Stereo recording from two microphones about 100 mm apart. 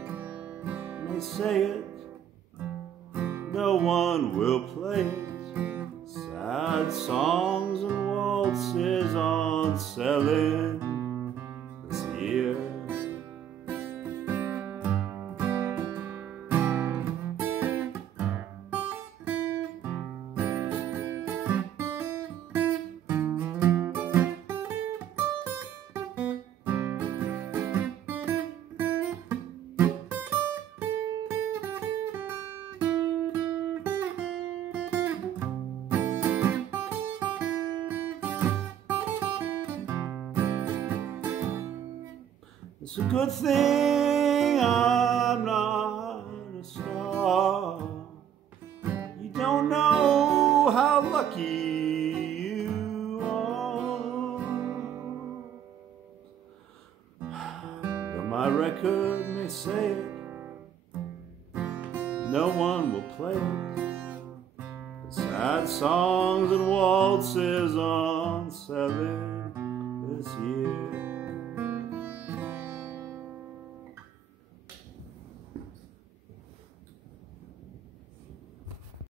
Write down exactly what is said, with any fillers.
may say it, no one will play it. Sad songs and waltzes aren't selling this year. It's a good thing I'm not a star. You don't know how lucky you are. Though my record may say it, no one will play it. The sad songs and waltzes aren't selling this year.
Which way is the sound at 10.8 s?
25° right (ahead or behind).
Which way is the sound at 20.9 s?
20° right (ahead or behind).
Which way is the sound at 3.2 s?
20° right (ahead or behind).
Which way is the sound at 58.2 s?
Centre (ahead or behind).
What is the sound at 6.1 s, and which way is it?
Music, centre (ahead or behind).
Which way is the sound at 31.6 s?
20° right (ahead or behind).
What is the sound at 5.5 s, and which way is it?
Music, 15° right (ahead or behind).